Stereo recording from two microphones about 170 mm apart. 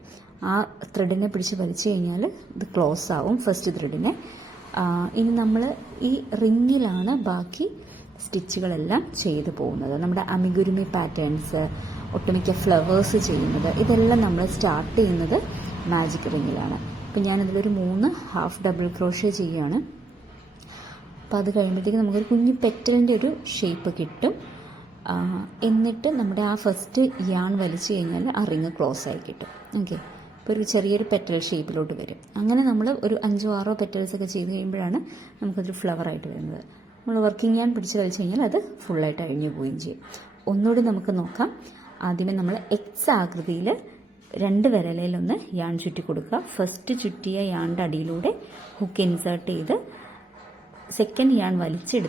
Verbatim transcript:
ആ ത്രെഡിനെ പിടിച്ച് വലിച്ചു കഴിഞ്ഞാൽ ഇത് ക്ലോസ് ആവും ഫസ്റ്റ് ത്രെഡിനെ. ഇനി നമ്മൾ ഈ റിങ്ങിലാണ് ബാക്കി സ്റ്റിച്ചുകളെല്ലാം ചെയ്തു പോകുന്നത്. നമ്മുടെ അമിഗുരുമി പാറ്റേൺസ്, ഒട്ടുമിക്ക ഫ്ലവേഴ്സ് ചെയ്യുന്നത്, ഇതെല്ലാം നമ്മൾ സ്റ്റാർട്ട് ചെയ്യുന്നത് മാജിക് റിങ്ങിലാണ്. ഇപ്പം ഞാനിതിലൊരു മൂന്ന് ഹാഫ് ഡബിൾ ക്രോഷ്യ ചെയ്യുകയാണ്. അപ്പോൾ അത് കഴിയുമ്പോഴത്തേക്ക് നമുക്കൊരു കുഞ്ഞു പെറ്റലിൻ്റെ ഒരു ഷേപ്പ് കിട്ടും. എന്നിട്ട് നമ്മുടെ ആ ഫസ്റ്റ് യാൺ വലിച്ചു കഴിഞ്ഞാൽ ആ റിങ് ക്ലോസ് ആയി കിട്ടും. ഓക്കെ, ഇപ്പോൾ ഒരു ചെറിയൊരു പെറ്റൽ ഷേപ്പിലോട്ട് വരും. അങ്ങനെ നമ്മൾ ഒരു അഞ്ചോ ആറോ പെറ്റൽസ് ഒക്കെ ചെയ്ത് കഴിയുമ്പോഴാണ് നമുക്കതൊരു ഫ്ലവറായിട്ട് വരുന്നത്. നമ്മൾ വർക്കിംഗ് യാൺ പിടിച്ച് വലിച്ചു കഴിഞ്ഞാൽ അത് ഫുള്ളായിട്ട് അഴിഞ്ഞു പോവുകയും ചെയ്യും. ഒന്നുകൂടി നമുക്ക് നോക്കാം. ആദ്യമേ നമ്മൾ എക്സ് ആകൃതിയിൽ രണ്ട് വിരലയിലൊന്ന് യാൺ ചുറ്റി കൊടുക്കുക. ഫസ്റ്റ് ചുറ്റിയ യാണിൻ്റെ അടിയിലൂടെ ഹുക്ക് ഇൻസേർട്ട് ചെയ്ത് സെക്കൻഡ് യാൺ വലിച്ചെടുത്ത്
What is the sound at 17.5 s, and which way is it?
A woman's voice, 25° right (ahead or behind).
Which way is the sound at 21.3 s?
20° right (ahead or behind).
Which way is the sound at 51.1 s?
10° right (ahead or behind).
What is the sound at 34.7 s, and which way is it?
A woman's voice, 20° right (ahead or behind).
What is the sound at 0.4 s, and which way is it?
A woman's voice, 20° right (ahead or behind).